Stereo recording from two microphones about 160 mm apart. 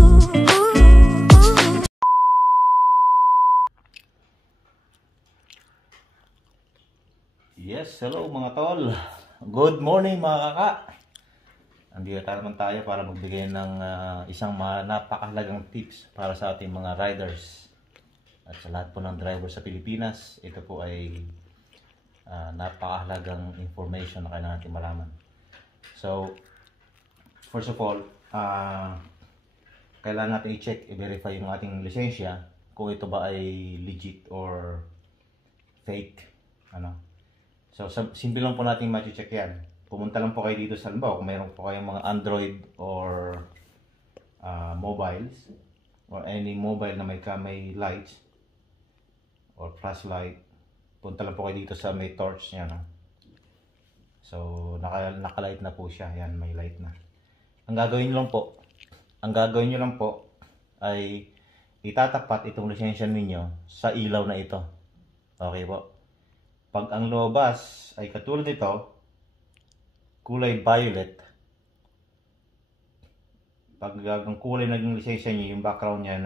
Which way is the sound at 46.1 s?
25° right (ahead or behind).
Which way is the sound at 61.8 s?
25° right (ahead or behind).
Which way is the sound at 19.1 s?
25° right (ahead or behind).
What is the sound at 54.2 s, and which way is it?
Speech, 30° right (ahead or behind).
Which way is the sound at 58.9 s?
25° right (ahead or behind).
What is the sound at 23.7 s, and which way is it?
Speech, 25° right (ahead or behind).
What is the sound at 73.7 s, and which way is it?
Speech, 25° right (ahead or behind).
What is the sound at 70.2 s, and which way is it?
Speech, 30° right (ahead or behind).